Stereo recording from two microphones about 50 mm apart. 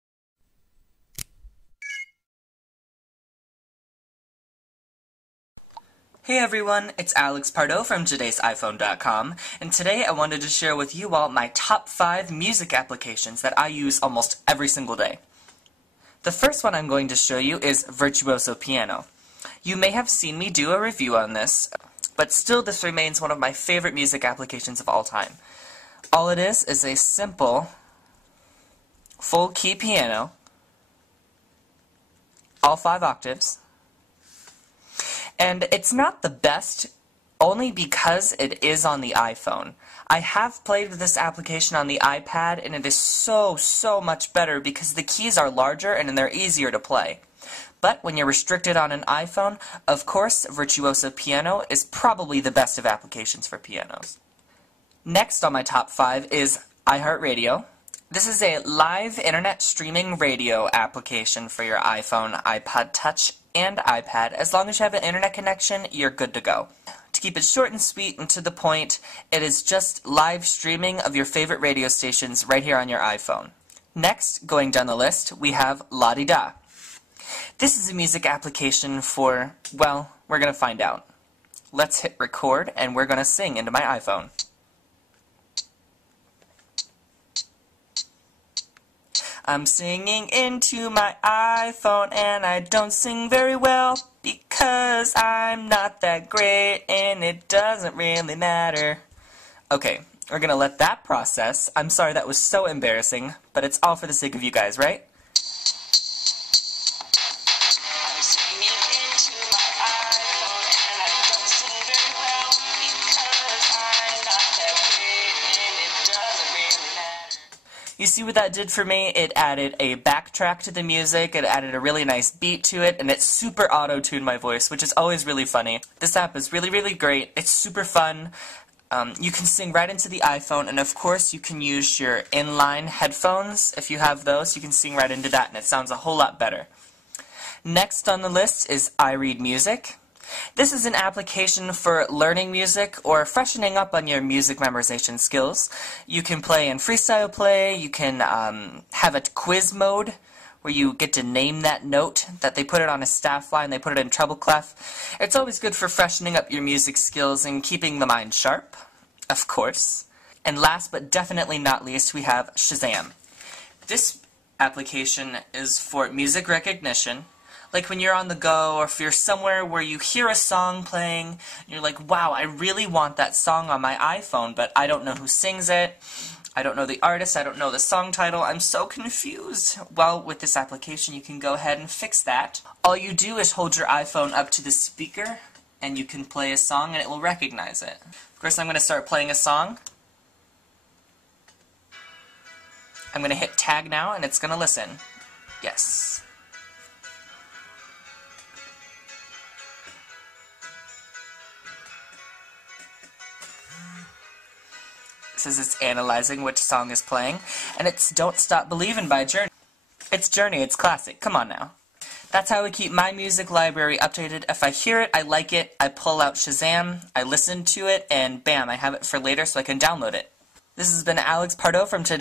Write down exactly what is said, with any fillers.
Hey everyone, it's Alex Pardo from Todays iPhone dot com, and today I wanted to share with you all my top five music applications that I use almost every single day. The first one I'm going to show you is Virtuoso Piano. You may have seen me do a review on this, but still this remains one of my favorite music applications of all time. All it is is a simple, full-key piano, all five octaves. And it's not the best, only because it is on the iPhone. I have played with this application on the iPad, and it is so, so much better because the keys are larger and they're easier to play. But when you're restricted on an iPhone, of course, Virtuoso Piano is probably the best of applications for pianos. Next on my top five is iHeartRadio. This is a live internet streaming radio application for your iPhone, iPod Touch, and iPad. As long as you have an internet connection, you're good to go. To keep it short and sweet and to the point, it is just live streaming of your favorite radio stations right here on your iPhone. Next, going down the list, we have La-Di-Da. This is a music application for, well, we're going to find out. Let's hit record, and we're going to sing into my iPhone. I'm singing into my iPhone, and I don't sing very well because I'm not that great, and it doesn't really matter. Okay, we're gonna let that process. I'm sorry that was so embarrassing, but it's all for the sake of you guys, right? I'm singing into my iPhone, and I don't sing very well because I'm not that great, and it doesn't really matter. You see what that did for me? It added a backtrack to the music, it added a really nice beat to it, and it super auto-tuned my voice, which is always really funny. This app is really, really great. It's super fun. Um, you can sing right into the iPhone, and of course you can use your inline headphones. If you have those, you can sing right into that, and it sounds a whole lot better. Next on the list is iReadMusic. This is an application for learning music or freshening up on your music memorization skills. You can play in freestyle play, you can um, have a quiz mode where you get to name that note, that they put it on a staff line, they put it in treble clef. It's always good for freshening up your music skills and keeping the mind sharp, of course. And last but definitely not least, we have Shazam. This application is for music recognition. Like when you're on the go, or if you're somewhere where you hear a song playing, and you're like, wow, I really want that song on my iPhone, but I don't know who sings it, I don't know the artist, I don't know the song title, I'm so confused. Well, with this application, you can go ahead and fix that. All you do is hold your iPhone up to the speaker, and you can play a song, and it will recognize it. Of course, I'm going to start playing a song. I'm going to hit tag now, and it's going to listen. Yes. Says it's analyzing which song is playing, and it's Don't Stop Believin' by Journey. It's Journey, it's classic, come on now. That's how I keep my music library updated. If I hear it, I like it, I pull out Shazam, I listen to it, and bam, I have it for later so I can download it. This has been Alex Pardo from Today.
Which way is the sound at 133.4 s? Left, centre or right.
Left.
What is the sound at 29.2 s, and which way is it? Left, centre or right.
Speech, left.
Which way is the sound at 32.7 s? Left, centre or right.
Left.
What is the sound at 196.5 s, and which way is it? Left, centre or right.
Music, left.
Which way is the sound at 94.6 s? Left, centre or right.
Left.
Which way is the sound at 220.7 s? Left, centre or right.
Left.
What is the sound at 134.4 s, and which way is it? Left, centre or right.
Speech, left.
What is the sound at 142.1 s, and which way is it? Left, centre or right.
A woman's voice, left.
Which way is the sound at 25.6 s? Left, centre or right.
Left.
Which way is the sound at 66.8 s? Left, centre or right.
Left.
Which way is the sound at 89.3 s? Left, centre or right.
Left.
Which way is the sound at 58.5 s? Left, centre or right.
Left.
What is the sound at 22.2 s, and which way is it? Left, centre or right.
A woman's voice, left.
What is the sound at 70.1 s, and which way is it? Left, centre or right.
Speech, left.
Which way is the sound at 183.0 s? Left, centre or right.
Left.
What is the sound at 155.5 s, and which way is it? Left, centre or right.
Speech, left.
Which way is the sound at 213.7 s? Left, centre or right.
Left.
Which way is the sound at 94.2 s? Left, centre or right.
Left.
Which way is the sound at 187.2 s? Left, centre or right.
Centre.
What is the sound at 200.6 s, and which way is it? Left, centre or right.
Music, left.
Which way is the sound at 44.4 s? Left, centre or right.
Left.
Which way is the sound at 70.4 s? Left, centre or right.
Left.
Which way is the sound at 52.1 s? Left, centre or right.
Left.